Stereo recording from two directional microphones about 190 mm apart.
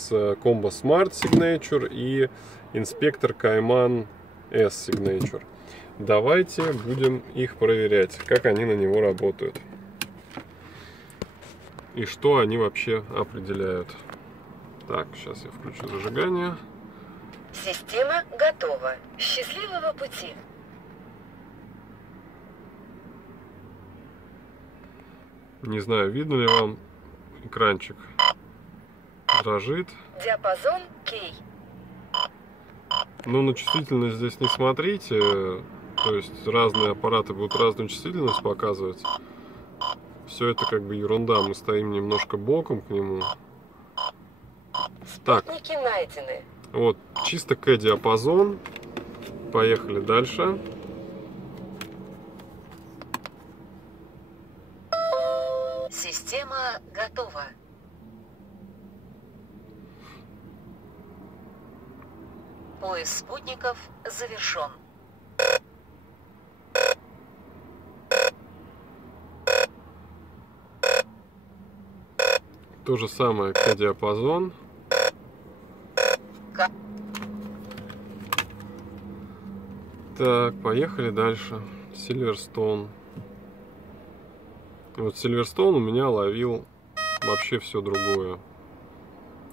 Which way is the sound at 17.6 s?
15° right (ahead or behind).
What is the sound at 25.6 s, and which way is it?
Speech, 10° left (ahead or behind).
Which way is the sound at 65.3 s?
10° right (ahead or behind).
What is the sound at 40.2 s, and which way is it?
Speech, 5° right (ahead or behind).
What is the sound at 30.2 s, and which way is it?
Speech, 15° right (ahead or behind).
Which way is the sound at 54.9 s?
10° right (ahead or behind).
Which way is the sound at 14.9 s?
5° right (ahead or behind).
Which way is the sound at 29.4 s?
10° left (ahead or behind).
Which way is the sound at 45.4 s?
15° right (ahead or behind).